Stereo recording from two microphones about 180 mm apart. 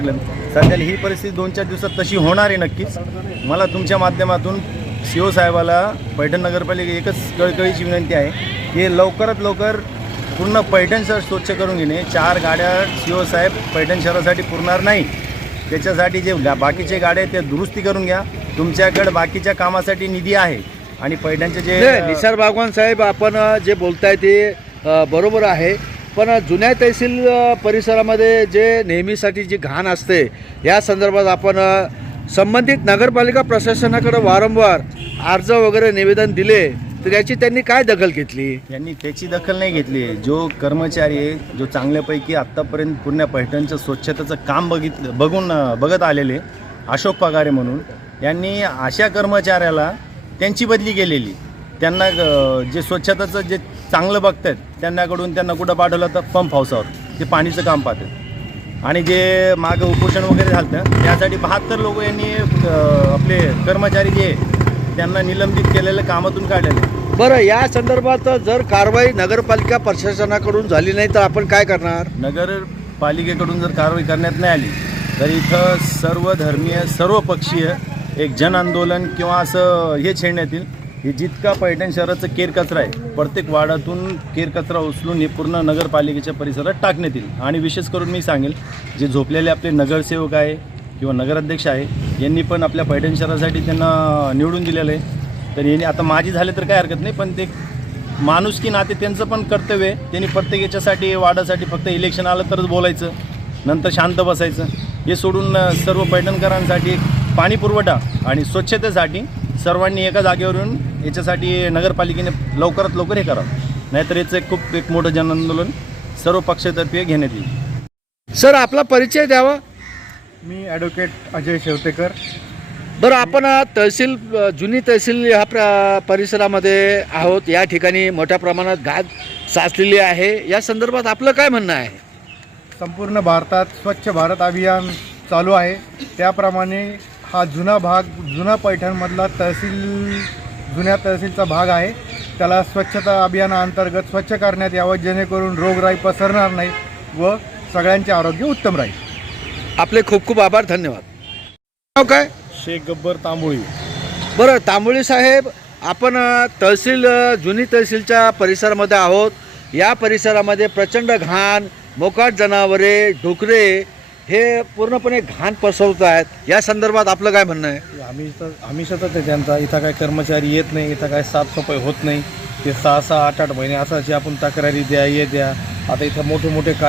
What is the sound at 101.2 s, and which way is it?
Speech, 5° left (ahead or behind).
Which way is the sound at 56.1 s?
Centre (ahead or behind).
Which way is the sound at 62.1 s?
30° left (ahead or behind).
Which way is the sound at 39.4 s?
25° left (ahead or behind).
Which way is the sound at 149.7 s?
Centre (ahead or behind).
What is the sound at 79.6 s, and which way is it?
Speech, 25° left (ahead or behind).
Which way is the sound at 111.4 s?
30° left (ahead or behind).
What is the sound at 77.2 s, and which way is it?
Speech, centre (ahead or behind).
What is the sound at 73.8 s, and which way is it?
Speech, 5° left (ahead or behind).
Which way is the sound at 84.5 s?
Centre (ahead or behind).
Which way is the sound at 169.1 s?
20° left (ahead or behind).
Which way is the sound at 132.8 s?
10° left (ahead or behind).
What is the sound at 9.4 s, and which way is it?
Speech, 20° left (ahead or behind).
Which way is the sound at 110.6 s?
30° left (ahead or behind).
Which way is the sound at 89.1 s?
5° left (ahead or behind).